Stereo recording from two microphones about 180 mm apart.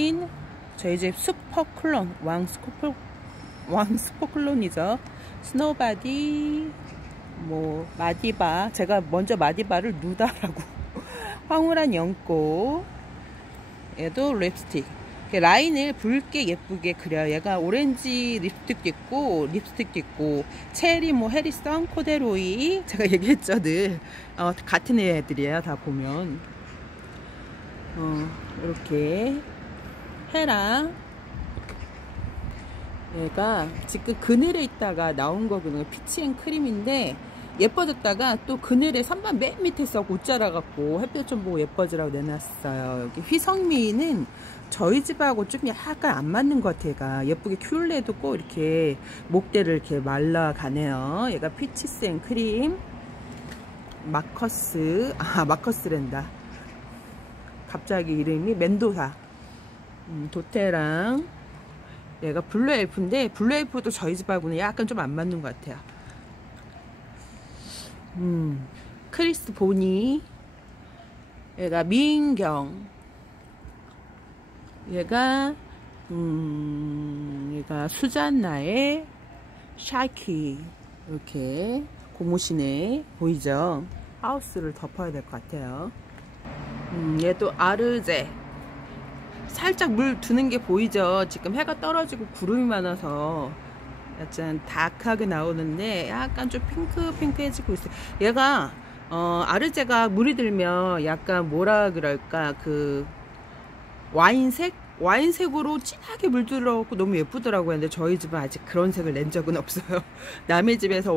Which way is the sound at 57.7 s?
15° left (ahead or behind).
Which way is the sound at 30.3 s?
30° left (ahead or behind).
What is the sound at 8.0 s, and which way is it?
Speech, 10° right (ahead or behind).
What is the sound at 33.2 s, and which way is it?
Speech, 25° left (ahead or behind).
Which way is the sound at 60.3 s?
5° left (ahead or behind).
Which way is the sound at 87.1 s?
5° left (ahead or behind).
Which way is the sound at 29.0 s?
30° left (ahead or behind).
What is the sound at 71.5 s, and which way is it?
Speech, centre (ahead or behind).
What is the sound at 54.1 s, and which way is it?
Speech, 15° left (ahead or behind).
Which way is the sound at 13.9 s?
Centre (ahead or behind).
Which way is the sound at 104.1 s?
5° left (ahead or behind).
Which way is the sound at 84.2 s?
10° left (ahead or behind).